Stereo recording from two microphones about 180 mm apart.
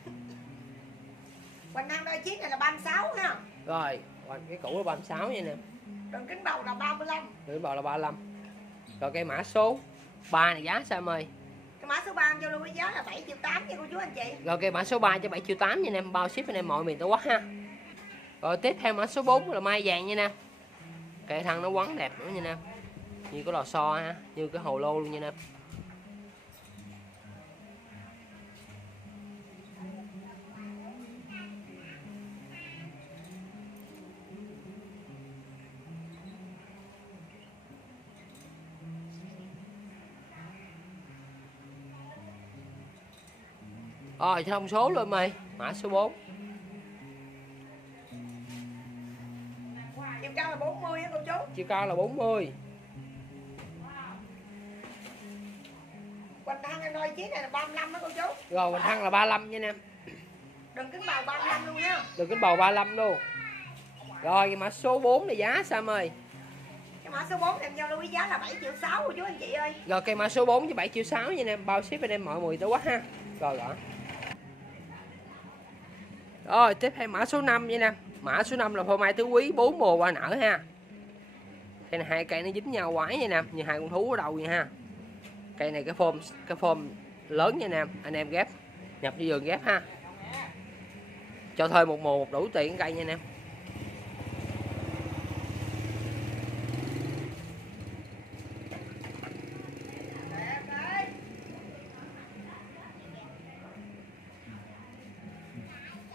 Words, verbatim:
Hoành Nam đôi chiếc này là ba mươi sáu ha. Rồi, cái cũ là ba mươi sáu vậy nè. Đường kính bầu là ba mươi lăm. Đường kính bầu là ba mươi lăm. Rồi cái mã số ba này giá sao em ơi? Cái mã số ba em cho lưu với giá là bảy triệu tám nha cô chú anh chị. Rồi cái mã số ba cho bảy triệu tám nha anh em, bao ship anh em mọi miền Tổ quốc ha. Rồi tiếp theo mã số bốn là mai vàng nha nè. Cái thân nó quấn đẹp nữa nha nè. Như cái lò xo ha, như cái hồ lô luôn nha nè. Rồi thông số luôn mày, mã số bốn. Chiều cao là bốn mươi á cô chú. Chiều cao là bốn mươi. Hoành Thăng em đôi chiếc này là ba mươi lăm đó cô chú. Rồi Hoành Thăng là ba mươi lăm nha anh em. Đường kính bầu ba mươi lăm luôn nha. Đường kính bầu ba mươi lăm luôn. Rồi cái mã số bốn là giá sao em ơi? Cái mã số bốn em giao lưu với giá là bảy triệu sáu cô chú anh chị ơi. Rồi cái mã số bốn với bảy triệu sáu nha anh em, bao ship anh em mọi người tới quá ha. Rồi rồi. Rồi tiếp theo mã số năm nha nè. Mã số năm là phô mai tứ quý bốn mùa hoa nở ha. Cây này hai cây nó dính nhau quái nha nè, như hai con thú ở đầu vậy ha. Cây này cái phôm cái phôm lớn nha nè, anh em ghép nhập cho vườn ghép ha. Cho thuê một mùa một đủ tiền cây nha nè.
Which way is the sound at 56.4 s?
5° left (ahead or behind).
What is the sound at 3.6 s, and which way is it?
Speech, 10° right (ahead or behind).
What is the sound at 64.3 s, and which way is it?
A woman's voice, 10° left (ahead or behind).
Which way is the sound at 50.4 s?
5° left (ahead or behind).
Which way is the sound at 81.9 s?
Centre (ahead or behind).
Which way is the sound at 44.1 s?
Centre (ahead or behind).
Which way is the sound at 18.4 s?
5° right (ahead or behind).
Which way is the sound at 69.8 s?
5° right (ahead or behind).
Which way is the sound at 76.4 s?
Centre (ahead or behind).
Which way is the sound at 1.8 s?
15° left (ahead or behind).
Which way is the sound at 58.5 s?
5° left (ahead or behind).